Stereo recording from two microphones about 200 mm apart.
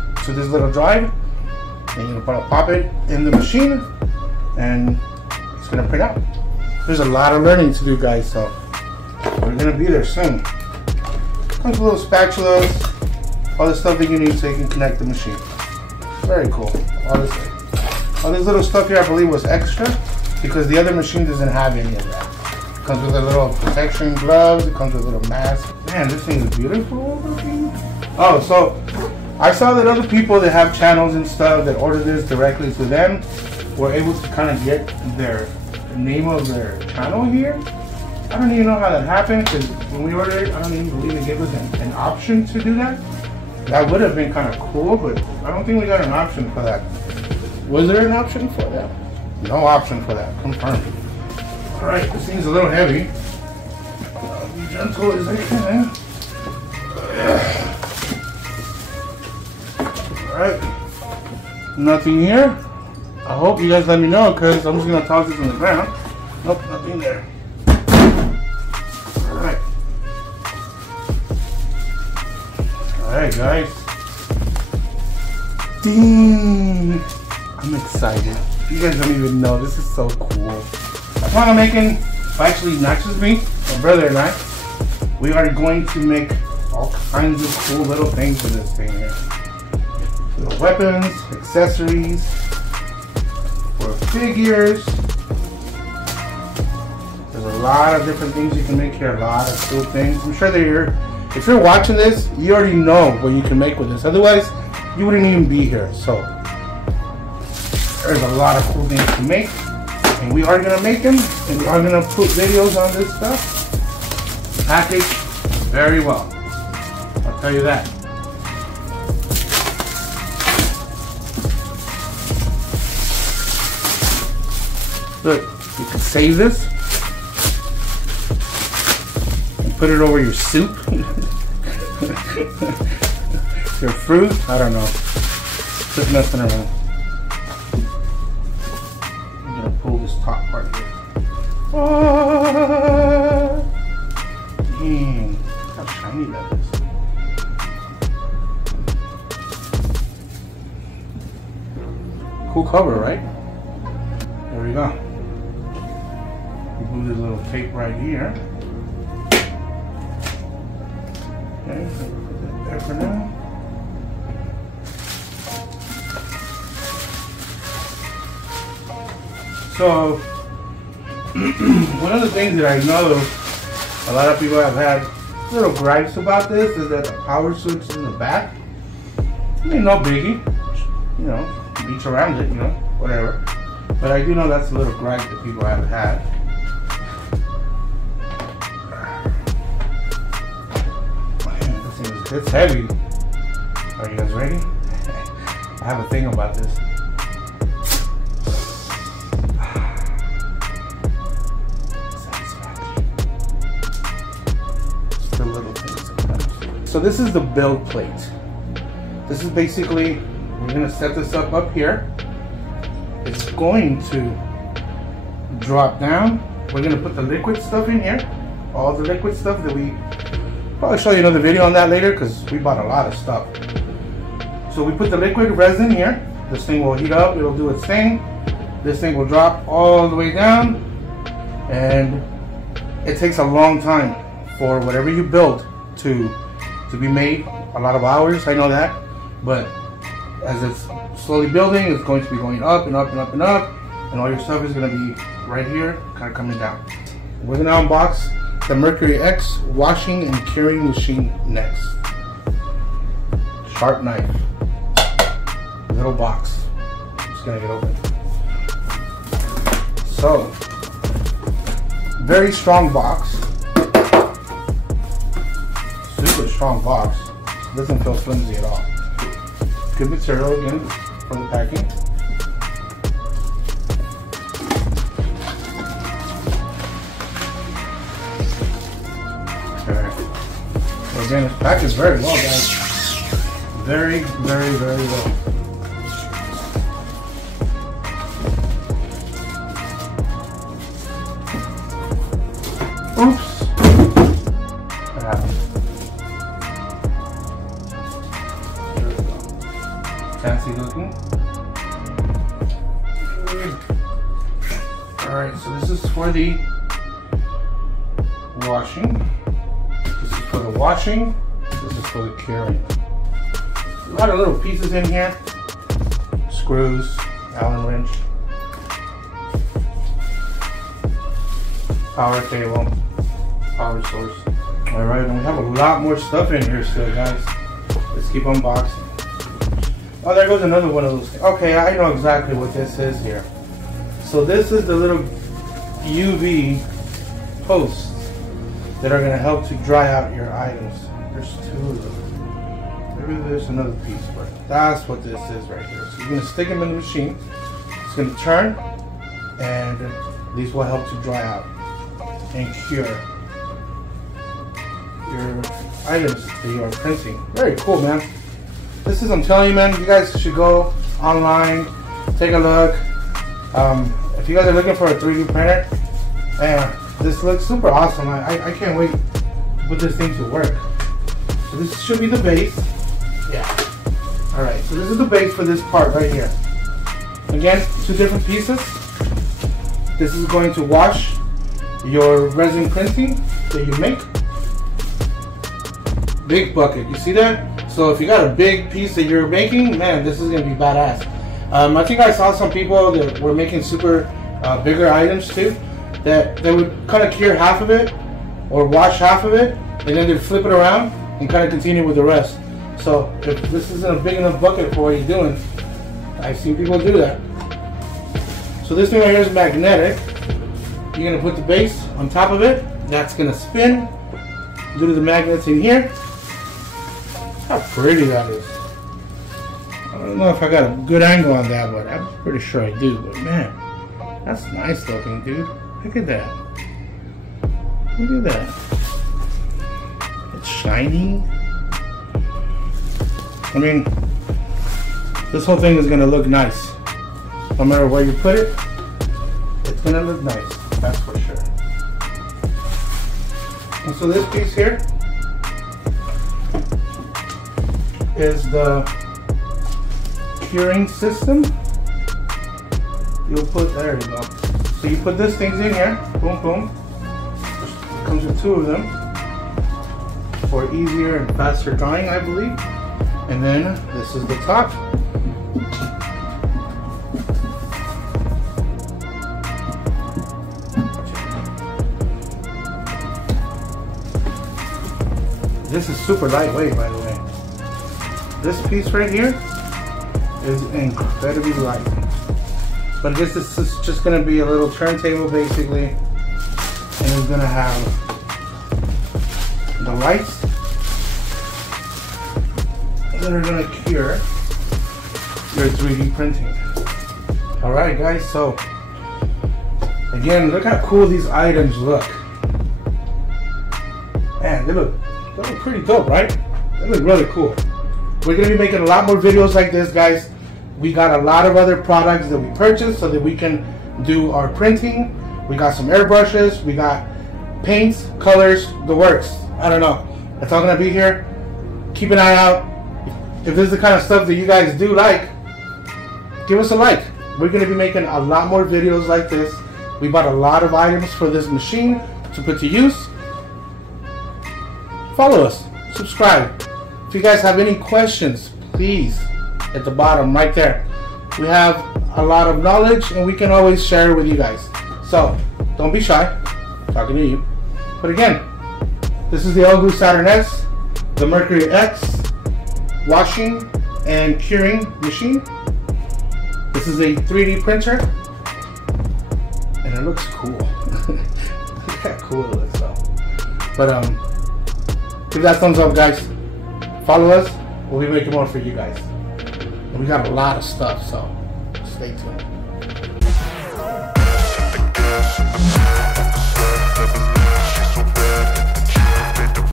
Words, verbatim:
to this little drive, and you're gonna pop it in the machine, and it's gonna print out. There's a lot of learning to do, guys, so we're gonna be there soon. Comes with little spatulas, all the stuff that you need so you can connect the machine. Very cool. All this, all this little stuff here, I believe, was extra because the other machine doesn't have any of that. It comes with a little protection gloves. It comes with a little mask. Man, this thing is beautiful. Oh, so I saw that other people that have channels and stuff that order this directly to them were able to kind of get their the name of their channel here. I don't even know how that happened because when we ordered it, I don't even believe they gave us an, an option to do that. That would have been kind of cool, but I don't think we got an option for that. Was there an option for that? No option for that. Confirmed. All right, this thing's a little heavy. I'll be gentle as I can. All right, nothing here. I hope you guys let me know because I'm just gonna toss this on the ground. Nope, nothing there. All right. All right, guys. Dang, I'm excited. You guys don't even know. This is so cool. I plan on making, actually not just me, my brother and I, we are going to make all kinds of cool little things with this thing here. Little weapons, accessories, for figures. There's a lot of different things you can make here, a lot of cool things. I'm sure that you're, if you're watching this, you already know what you can make with this. Otherwise, you wouldn't even be here. So there's a lot of cool things to make, and we are gonna make them, and we are gonna put videos on this stuff. Packaged very well, I'll tell you that. Look, you can save this and put it over your soup, your fruit. I don't know. Just messing around. I'm gonna pull this top part here. Oh, dang, look how shiny that is. Cool cover, right? There we go. Move this little tape right here. Okay, so put that there for now. So, one of the things that I know a lot of people have had little gripes about this is that the power switch is in the back. I mean, no biggie. You know, beats around it, you know, whatever. But I do know that's a little gripe that people have had. Man, this thing is, it's heavy. Are you guys ready? I have a thing about this. Just the little things sometimes. So this is the build plate. This is basically, we're gonna set this up up here. It's going to drop down. We're gonna put the liquid stuff in here. All the liquid stuff that we, probably show you another video on that later because we bought a lot of stuff. So we put the liquid resin here. This thing will heat up, it'll do its thing. This thing will drop all the way down. And it takes a long time for whatever you build to, to be made. A lot of hours, I know that. But as it's slowly building, it's going to be going up and up and up and up, and all your stuff is going to be right here, kind of coming down. We're going to unbox the Mercury X washing and curing machine next. Sharp knife, little box. I'm just going to get open. So, very strong box, super strong box. It doesn't feel flimsy at all. Good material again for the packing. Okay. So again, it's packaged very well, guys. Very, very, very well. Oops. What happened? There we go. Fancy looking. Alright, so this is for the washing. This is for the washing. This is for the curing. A lot of little pieces in here. Screws, Allen wrench, power cable, power source. Alright, and we have a lot more stuff in here still, guys. Let's keep unboxing. Oh, there goes another one of those things. Okay, I know exactly what this is here. So this is the little U V posts that are going to help to dry out your items. There's two of them. Maybe there's another piece, but that's what this is right here. So you're going to stick them in the machine. It's going to turn, and these will help to dry out and cure your items that you are printing. Very cool, man. This is, I'm telling you, man, you guys should go online, take a look. Um, if you guys are looking for a three D printer, man, this looks super awesome. I, I, I can't wait to put this thing to work. So this should be the base. Yeah. Alright, so this is the base for this part right here. Again, two different pieces. This is going to wash your resin printing that you make. Big bucket, you see that? So if you got a big piece that you're making, man, this is going to be badass. Um, I think I saw some people that were making super uh, bigger items too, that they would kind of cure half of it or wash half of it, and then they'd flip it around and kind of continue with the rest. So if this isn't a big enough bucket for what you're doing, I've seen people do that. So this thing right here is magnetic. You're going to put the base on top of it. That's going to spin due to the magnets in here. How pretty that is. I don't know if I got a good angle on that, but I'm pretty sure I do. But man, that's nice looking, dude. Look at that. Look at that. It's shiny. I mean, this whole thing is going to look nice. No matter where you put it, it's going to look nice. That's for sure. And so this piece here is the curing system. You'll put, there you go. So you put these things in here, boom, boom. It comes with two of them for easier and faster drying, I believe. And then this is the top. This is super lightweight, by the way. This piece right here is incredibly light. But I guess this is just going to be a little turntable basically, and it's going to have the lights that are going to cure your three D printing. Alright guys, so again, look how cool these items look. Man, they look, they look pretty dope, right? They look really cool. We're going to be making a lot more videos like this, guys. We got a lot of other products that we purchased so that we can do our printing. We got some airbrushes, we got paints, colors, the works. I don't know. It's all going to be here. Keep an eye out. If this is the kind of stuff that you guys do like, give us a like. We're going to be making a lot more videos like this. We bought a lot of items for this machine to put to use. Follow us. Subscribe. If you guys have any questions, please, at the bottom right there. We have a lot of knowledge and we can always share it with you guys. So, don't be shy. I'm talking to you. But again, this is the Elegoo Saturn S, the Mercury X washing and curing machine. This is a three D printer and it looks cool. Look how cool it looks though. But um, give that thumbs up, guys. Follow us. We'll be making more for you guys. And we got a lot of stuff, so stay tuned.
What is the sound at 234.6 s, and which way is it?
Speech, centre (ahead or behind).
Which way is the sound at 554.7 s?
45° left (ahead or behind).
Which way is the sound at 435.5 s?
35° left (ahead or behind).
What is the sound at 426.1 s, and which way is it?
A man's voice, 45° left (ahead or behind).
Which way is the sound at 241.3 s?
5° left (ahead or behind).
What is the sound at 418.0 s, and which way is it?
Speech, 25° left (ahead or behind).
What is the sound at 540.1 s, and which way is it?
Speech, 25° left (ahead or behind).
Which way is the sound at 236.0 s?
15° left (ahead or behind).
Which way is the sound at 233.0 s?
10° left (ahead or behind).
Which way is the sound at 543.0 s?
30° left (ahead or behind).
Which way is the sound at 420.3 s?
40° left (ahead or behind).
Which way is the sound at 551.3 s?
Centre (ahead or behind).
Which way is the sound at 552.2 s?
Centre (ahead or behind).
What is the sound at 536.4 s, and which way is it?
Speech, 25° left (ahead or behind).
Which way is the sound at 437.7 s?
25° left (ahead or behind).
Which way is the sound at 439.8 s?
Centre (ahead or behind).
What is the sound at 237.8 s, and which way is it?
Speech, 15° left (ahead or behind).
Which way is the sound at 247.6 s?
20° left (ahead or behind).